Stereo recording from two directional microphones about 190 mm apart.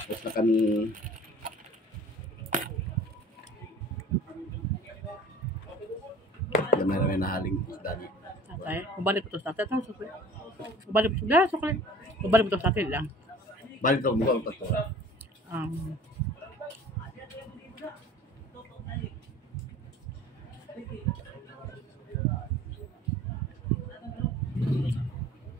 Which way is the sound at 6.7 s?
50° left (ahead or behind).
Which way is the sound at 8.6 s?
10° right (ahead or behind).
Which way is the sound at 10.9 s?
10° right (ahead or behind).